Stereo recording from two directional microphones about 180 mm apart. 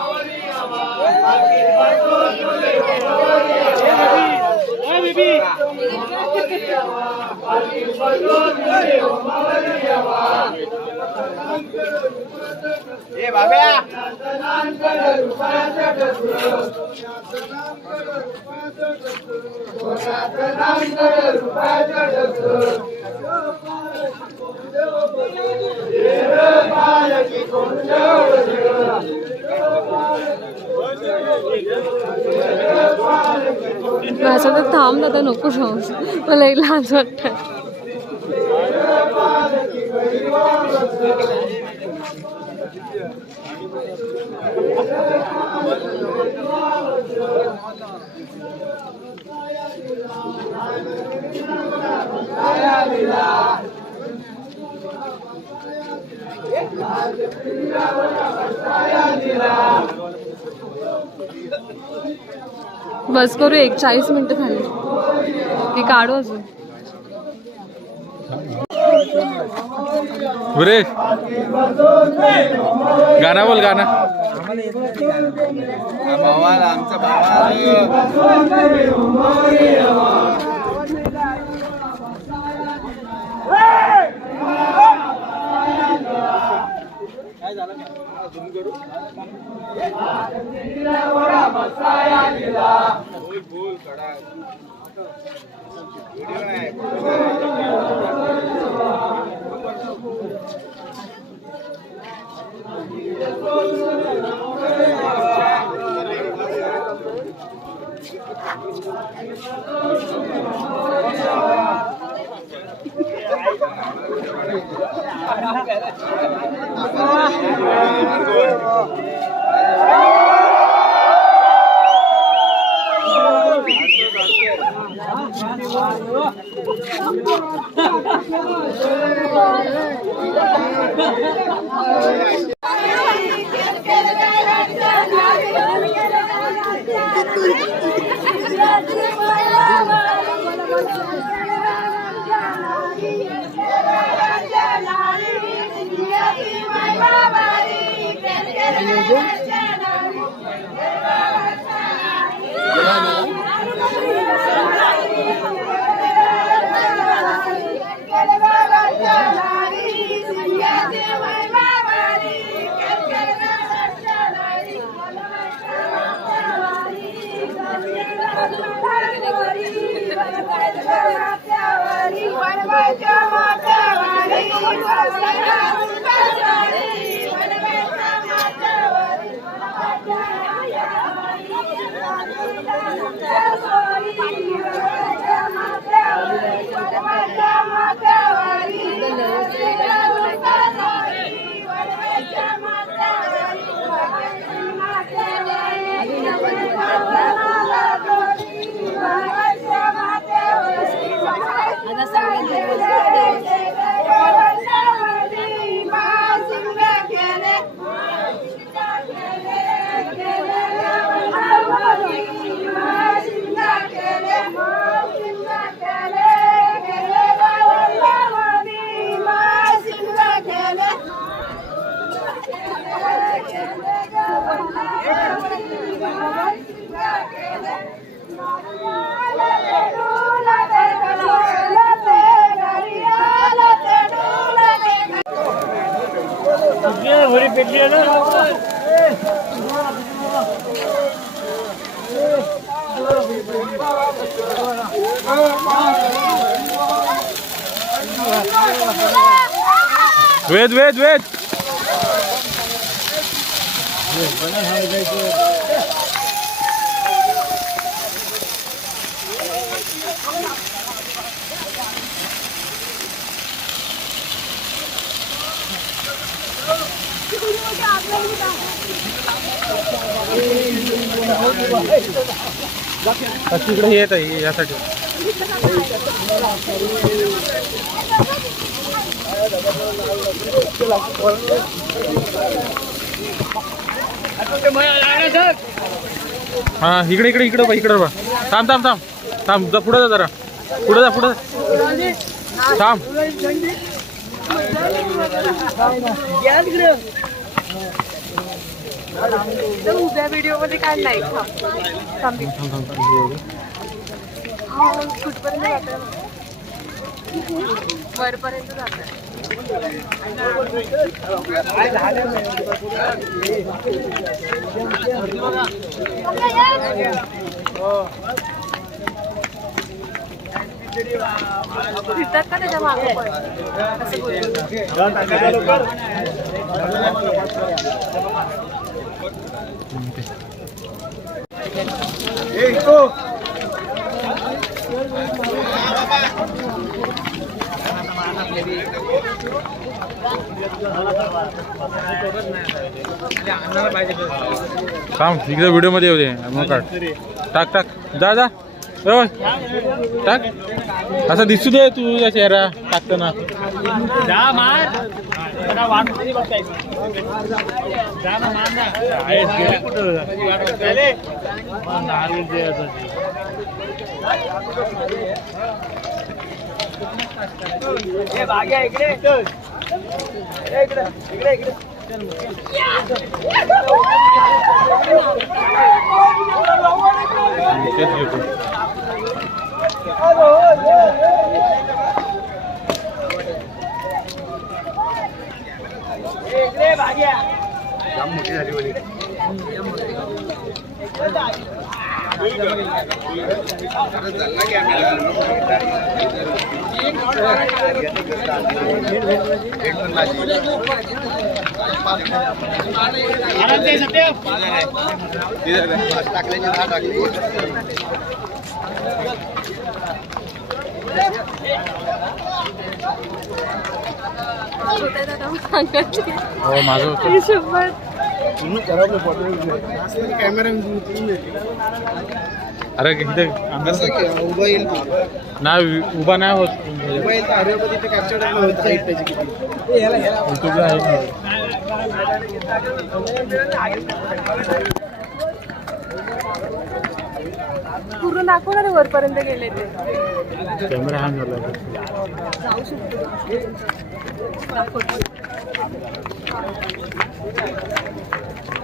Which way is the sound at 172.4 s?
10° right (ahead or behind).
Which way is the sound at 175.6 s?
25° right (ahead or behind).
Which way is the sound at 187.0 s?
15° right (ahead or behind).